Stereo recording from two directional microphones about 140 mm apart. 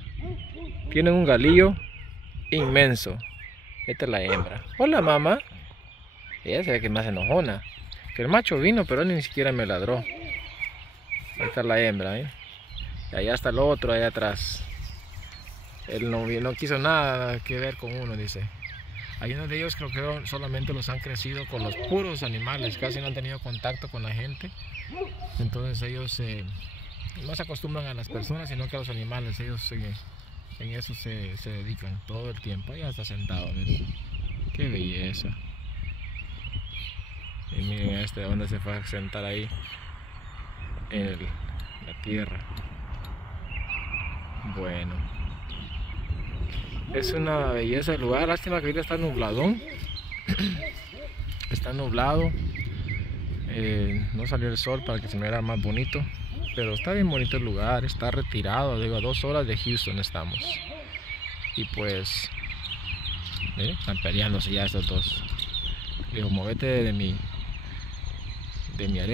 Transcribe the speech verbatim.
Tienen un galillo inmenso. Esta es la hembra. Hola, mamá. Ella se ve que es más enojona. Que el macho vino, pero ni siquiera me ladró. Ahí está la hembra, ¿eh? Y allá está el otro, allá atrás. Él no, no quiso nada que ver con uno, dice. Hay uno de ellos creo que solamente los han crecido con los puros animales. Casi no han tenido contacto con la gente. Entonces ellos eh, no se acostumbran a las personas, sino que a los animales. Ellos eh, en eso se, se dedican todo el tiempo. Allá está sentado, miren. Qué belleza. Y miren este, donde se fue a sentar ahí. En el, la tierra. Bueno, es una belleza el lugar. Lástima que ahorita está nubladón. Está nublado. Eh, no salió el sol para que se me vea más bonito. Pero está bien bonito el lugar. Está retirado. Digo, a dos horas de Houston estamos. Y pues ¿eh? están peleándose ya estos dos. Digo, movete de mi De mi arena.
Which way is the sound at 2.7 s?
25° left (ahead or behind).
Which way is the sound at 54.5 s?
20° left (ahead or behind).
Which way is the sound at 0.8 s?
15° left (ahead or behind).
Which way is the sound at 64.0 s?
25° left (ahead or behind).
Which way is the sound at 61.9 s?
35° left (ahead or behind).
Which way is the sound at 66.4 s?
25° left (ahead or behind).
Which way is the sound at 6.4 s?
25° left (ahead or behind).